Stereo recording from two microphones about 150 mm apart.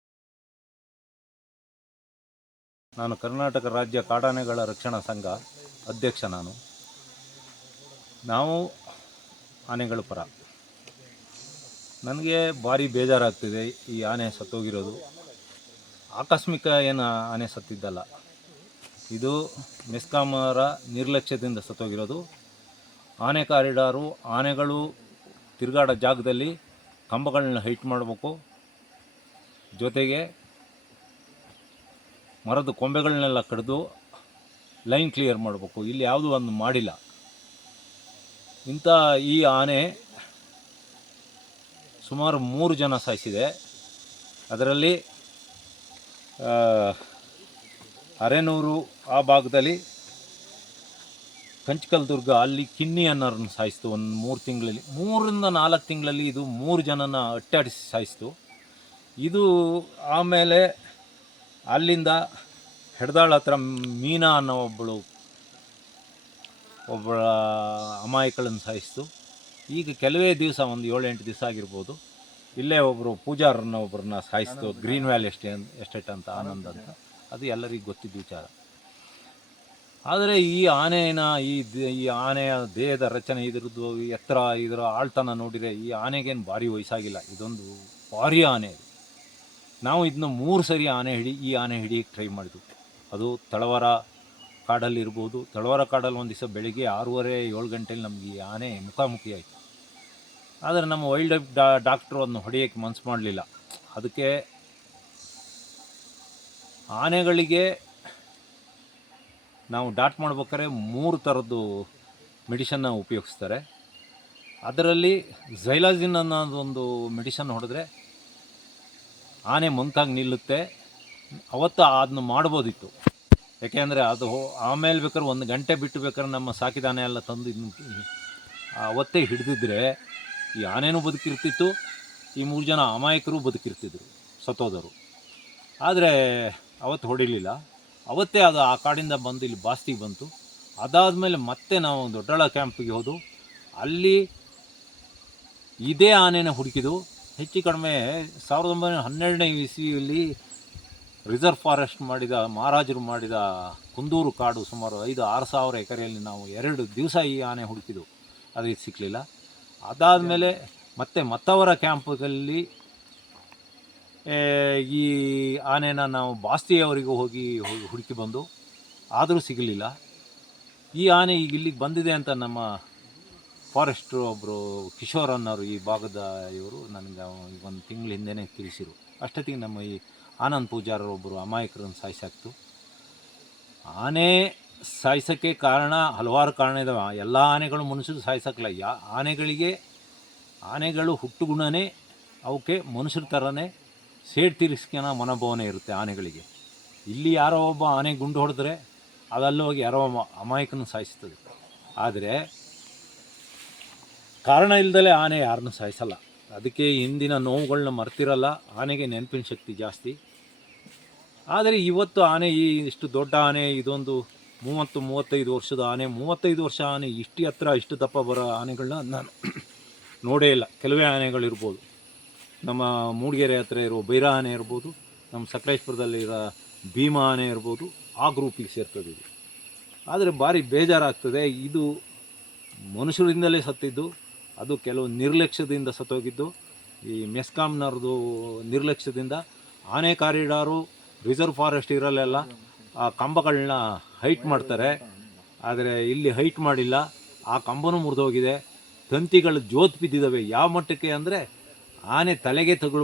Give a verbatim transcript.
ನಾನು ಕರ್ನಾಟಕ ರಾಜ್ಯ ಕಾಡಾನೆಗಳ ರಕ್ಷಣಾ ಸಂಘ ಅಧ್ಯಕ್ಷ. ನಾನು ನಾವು ಆನೆಗಳ ಪರ. ನನಗೆ ಭಾರಿ ಬೇಜಾರಾಗ್ತಿದೆ ಈ ಆನೆ ಸತ್ತೋಗಿರೋದು. ಆಕಸ್ಮಿಕ ಏನು ಆನೆ ಸತ್ತಿದ್ದಲ್ಲ, ಇದು ಮೆಸ್ಕಾಮರ ನಿರ್ಲಕ್ಷ್ಯದಿಂದ ಸತ್ತೋಗಿರೋದು. ಆನೆ ಕಾರಿಡಾರು, ಆನೆಗಳು ತಿರುಗಾಡೋ ಜಾಗದಲ್ಲಿ ಕಂಬಗಳನ್ನ ಹೈಟ್ ಮಾಡಬೇಕು, ಜೊತೆಗೆ ಮರದ ಕೊಂಬೆಗಳನ್ನೆಲ್ಲ ಕಡಿದು ಲೈನ್ ಕ್ಲಿಯರ್ ಮಾಡಬೇಕು. ಇಲ್ಲಿ ಯಾವುದೂ ಒಂದು ಮಾಡಿಲ್ಲ. ಇಂಥ ಈ ಆನೆ ಸುಮಾರು ಮೂರು ಜನ ಸಾಯಿಸಿದೆ. ಅದರಲ್ಲಿ ಅರೆನೂರು ಆ ಭಾಗದಲ್ಲಿ ಕಂಚಕಲ್ದುರ್ಗ ಅಲ್ಲಿ ಕಿನ್ನಿ ಅನ್ನೋರನ್ನ ಸಾಯಿಸ್ತು. ಒಂದು ಮೂರು ತಿಂಗಳಲ್ಲಿ ಮೂರಿಂದ ನಾಲ್ಕು ತಿಂಗಳಲ್ಲಿ ಇದು ಮೂರು ಜನನ ಅಟ್ಟಾಡಿಸಿ ಸಾಯಿಸ್ತು. ಇದು ಆಮೇಲೆ ಅಲ್ಲಿಂದ ಹೆಡ್ದಾಳ ಹತ್ರ ಮೀನಾ ಅನ್ನೋ ಒಬ್ಬಳು ಒಬ್ಬಳ ಅಮಾಯಕಳನ್ನು ಸಾಯಿಸ್ತು. ಈಗ ಕೆಲವೇ ದಿವಸ, ಒಂದು ಏಳೆಂಟು ದಿವಸ ಆಗಿರ್ಬೋದು, ಇಲ್ಲೇ ಒಬ್ಬರು ಪೂಜಾರನ್ನ ಒಬ್ಬರನ್ನ ಸಾಯಿಸ್ತು, ಗ್ರೀನ್ ವ್ಯಾಲಿ ಎಸ್ಟೇ ಎಸ್ಟೇಟ್ ಅಂತ, ಆನಂದ್ ಅಂತ. ಅದು ಎಲ್ಲರಿಗೂ ಗೊತ್ತಿದ್ದ ವಿಚಾರ. ಆದರೆ ಈ ಆನೆಯ ಈ ಈ ಆನೆಯ ದೇಹದ ರಚನೆ, ಇದ್ರದ್ದು ಎತ್ತರ, ಇದರ ಆಳ್ತನ ನೋಡಿದರೆ ಈ ಆನೆಗೇನು ಭಾರಿ ವಯಸ್ಸಾಗಿಲ್ಲ. ಇದೊಂದು ಭಾರಿ ಆನೆ. ನಾವು ಇದನ್ನ ಮೂರು ಸರಿ ಆನೆ ಹಿಡಿ ಈ ಆನೆ ಹಿಡಿಯಕ್ಕೆ ಟ್ರೈ ಮಾಡಿದ್ವಿ. ಅದು ತಳವಾರ ಕಾಡಲ್ಲಿರ್ಬೋದು. ತಳವಾರ ಕಾಡಲ್ಲಿ ಒಂದು ದಿವಸ ಬೆಳಿಗ್ಗೆ ಆರೂವರೆ ಏಳು ಗಂಟೆಲಿ ನಮಗೆ ಈ ಆನೆ ಮುಖಾಮುಖಿ ಆಯಿತು. ಆದರೆ ನಮ್ಮ ವೈಲ್ಡ್ ಲೈಫ್ ಡಾ ಡಾಕ್ಟ್ರು ಅದನ್ನು ಹೊಡೆಯೋಕ್ಕೆ ಮನಸ್ಸು ಮಾಡಲಿಲ್ಲ. ಅದಕ್ಕೆ ಆನೆಗಳಿಗೆ ನಾವು ಡಾಟ್ ಮಾಡ್ಬೇಕಾದ್ರೆ ಮೂರು ಥರದ್ದು ಮೆಡಿಷನ್ನ ಉಪಯೋಗಿಸ್ತಾರೆ. ಅದರಲ್ಲಿ ಝೈಲಾಜಿನ್ ಅನ್ನೋದೊಂದು ಮೆಡಿಷನ್ ಹೊಡೆದ್ರೆ ಆನೆ ಮಂಕಾಗಿ ನಿಲ್ಲುತ್ತೆ. ಅವತ್ತು ಅದನ್ನು ಮಾಡ್ಬೋದಿತ್ತು, ಯಾಕೆಂದರೆ ಅದು ಆಮೇಲೆ ಬೇಕಾದ್ರೆ ಒಂದು ಗಂಟೆ ಬಿಟ್ಟು ಬೇಕಾದ್ರೆ ನಮ್ಮ ಸಾಕಿದ ಆನೆ ಎಲ್ಲ ತಂದು ಇದನ್ನು ಅವತ್ತೇ ಹಿಡಿದಿದ್ರೆ ಈ ಆನೆನೂ ಬದುಕಿರ್ತಿತ್ತು, ಈ ಮೂರು ಜನ ಅಮಾಯಕರು ಬದುಕಿರ್ತಿದ್ರು, ಸತ್ತೋದರು. ಆದರೆ ಅವತ್ತು ಹೊಡಿಲಿಲ್ಲ. ಅವತ್ತೇ ಅದು ಆ ಕಾಡಿಂದ ಬಂದು ಇಲ್ಲಿ ಬಾಸ್ತಿಗೆ ಬಂತು. ಅದಾದಮೇಲೆ ಮತ್ತೆ ನಾವು ದೊಡ್ಡಾಳ ಕ್ಯಾಂಪಿಗೆ ಹೋದು ಅಲ್ಲಿ ಇದೇ ಆನೆನ ಹುಡುಕಿದು. ಹೆಚ್ಚು ಕಡಿಮೆ ಸಾವಿರದ ಒಂಬೈನೂರ ಹನ್ನೆರಡನೇ ಇಸ್ವಿಯಲ್ಲಿ ರಿಸರ್ವ್ ಫಾರೆಸ್ಟ್ ಮಾಡಿದ ಮಹಾರಾಜರು ಮಾಡಿದ ಕುಂದೂರು ಕಾಡು ಸುಮಾರು ಐದು ಆರು ಸಾವಿರ ಎಕರೆಯಲ್ಲಿ ನಾವು ಎರಡು ದಿವಸ ಈ ಆನೆ ಹುಡುಕಿದ್ದು, ಅದು ಸಿಕ್ಕಲಿಲ್ಲ. ಅದಾದಮೇಲೆ ಮತ್ತೆ ಮತ್ತವರ ಕ್ಯಾಂಪ್ಗಳಲ್ಲಿ ಈ ಆನೆನ ನಾವು ಬಾಸ್ತಿಯವರಿಗೂ ಹೋಗಿ ಹುಡುಕಿ ಬಂದು, ಆದರೂ ಸಿಗಲಿಲ್ಲ. ಈ ಆನೆ ಈಗ ಇಲ್ಲಿಗೆ ಬಂದಿದೆ ಅಂತ ನಮ್ಮ ಫಾರೆಸ್ಟ್ರು ಒಬ್ಬರು ಕಿಶೋರ್ ಅನ್ನೋರು, ಈ ಭಾಗದ ಇವರು, ನನಗೆ ಒಂದು ತಿಂಗಳ ಹಿಂದೆನೇ ತಿಳಿಸಿರು. ಅಷ್ಟೊತ್ತಿಗೆ ನಮ್ಮ ಈ ಆನಂದ್ ಪೂಜಾರರು ಒಬ್ಬರು ಅಮಾಯಕರನ್ನು ಸಾಯಿಸಾಕ್ತು. ಆನೆ ಸಾಯಿಸೋಕ್ಕೆ ಕಾರಣ ಹಲವಾರು ಕಾರಣ ಇದ್ದಾವೆ. ಎಲ್ಲ ಆನೆಗಳು ಮನುಷ್ಯರು ಸಾಯಿಸೋಕ್ಕಲ್ಲ. ಯಾ ಆನೆಗಳಿಗೆ ಆನೆಗಳು ಹುಟ್ಟುಗುಣನೇ ಅವಕ್ಕೆ ಮನುಷ್ಯರ ಥರನೇ ಸೇಡ್ ತೀರಿಸ್ಕೊಳ ಮನೋಭಾವನೆ ಇರುತ್ತೆ ಆನೆಗಳಿಗೆ. ಇಲ್ಲಿ ಯಾರೋ ಒಬ್ಬ ಆನೆ ಗುಂಡು ಹೊಡೆದ್ರೆ ಅದಲ್ಲೂ ಹೋಗಿ ಯಾರೋ ಅಮಾಯಕನ ಸಾಯಿಸ್ತದೆ. ಆದರೆ ಕಾರಣ ಇಲ್ಲದಲೇ ಆನೆ ಯಾರನ್ನೂ ಸಾಯಿಸಲ್ಲ. ಅದಕ್ಕೆ ಹಿಂದಿನ ನೋವುಗಳನ್ನ ಮರ್ತಿರಲ್ಲ. ಆನೆಗೆ ನೆನಪಿನ ಶಕ್ತಿ ಜಾಸ್ತಿ. ಆದರೆ ಇವತ್ತು ಆನೆ ಈ ಇಷ್ಟು ದೊಡ್ಡ ಆನೆ, ಇದೊಂದು ಮೂವತ್ತು ಮೂವತ್ತೈದು ವರ್ಷದ ಆನೆ, ಮೂವತ್ತೈದು ವರ್ಷ ಆನೆ ಇಷ್ಟು ಹತ್ರ ಇಷ್ಟು ದಪ್ಪ ಬರೋ ಆನೆಗಳನ್ನ ನಾನು ನೋಡೇ ಇಲ್ಲ. ಕೆಲವೇ ಆನೆಗಳಿರ್ಬೋದು. ನಮ್ಮ ಮೂಡಿಗೆರೆ ಹತ್ರ ಇರೋ ಬೈರ ಆನೆ ಇರ್ಬೋದು, ನಮ್ಮ ಸಕಲೇಶ್ಪುರದಲ್ಲಿರೋ ಭೀಮಾ ಆನೆ ಇರ್ಬೋದು, ಆ ಗ್ರೂಪಿಗೆ ಸೇರ್ತದೆ ಇದು. ಆದರೆ ಭಾರಿ ಬೇಜಾರಾಗ್ತದೆ. ಇದು ಮನುಷ್ಯರಿಂದಲೇ ಸತ್ತಿದ್ದು, ಅದು ಕೆಲವು ನಿರ್ಲಕ್ಷ್ಯದಿಂದ ಸತ್ತೋಗಿದ್ದು. ಈ ಮೆಸ್ಕಾಮ್ನವ್ರದ್ದು ನಿರ್ಲಕ್ಷ್ಯದಿಂದ ಆನೆ ಕಾರಿಡಾರು, ರಿಸರ್ವ್ ಫಾರೆಸ್ಟ್ ಇರಲ್ಲೆಲ್ಲ ಆ ಕಂಬಗಳನ್ನ ಹೈಟ್ ಮಾಡ್ತಾರೆ. ಆದರೆ ಇಲ್ಲಿ ಹೈಟ್ ಮಾಡಿಲ್ಲ. ಆ ಕಂಬನೂ ಮುರಿದೋಗಿದೆ, ತಂತಿಗಳು ಜೋತ್ ಬಿದ್ದಿದ್ದಾವೆ. ಯಾವ ಮಟ್ಟಕ್ಕೆ ಅಂದರೆ ಆನೆ ತಲೆಗೆ ತಗುಲು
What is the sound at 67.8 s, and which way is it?
Speech, 25° left (ahead or behind).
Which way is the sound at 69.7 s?
40° left (ahead or behind).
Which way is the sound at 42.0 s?
35° left (ahead or behind).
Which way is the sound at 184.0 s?
30° left (ahead or behind).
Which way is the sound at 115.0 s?
30° left (ahead or behind).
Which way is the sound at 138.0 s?
40° left (ahead or behind).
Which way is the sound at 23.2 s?
35° left (ahead or behind).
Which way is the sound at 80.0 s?
35° left (ahead or behind).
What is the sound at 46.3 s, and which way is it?
Speech, 35° left (ahead or behind).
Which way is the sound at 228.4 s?
35° left (ahead or behind).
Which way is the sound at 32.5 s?
35° left (ahead or behind).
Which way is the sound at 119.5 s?
30° left (ahead or behind).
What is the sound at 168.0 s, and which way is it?
Speech, 25° left (ahead or behind).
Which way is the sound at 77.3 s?
30° left (ahead or behind).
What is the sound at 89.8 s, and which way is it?
Speech, 35° left (ahead or behind).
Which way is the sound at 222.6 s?
30° left (ahead or behind).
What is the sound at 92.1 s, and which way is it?
Speech, 30° left (ahead or behind).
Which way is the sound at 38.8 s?
35° left (ahead or behind).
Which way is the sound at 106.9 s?
30° left (ahead or behind).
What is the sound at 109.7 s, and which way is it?
Speech, 30° left (ahead or behind).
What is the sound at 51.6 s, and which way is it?
Speech, 35° left (ahead or behind).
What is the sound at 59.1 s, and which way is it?
Speech, 35° left (ahead or behind).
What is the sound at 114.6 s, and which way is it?
Speech, 30° left (ahead or behind).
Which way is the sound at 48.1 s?
30° left (ahead or behind).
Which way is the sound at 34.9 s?
35° left (ahead or behind).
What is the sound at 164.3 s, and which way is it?
A man's voice, 30° left (ahead or behind).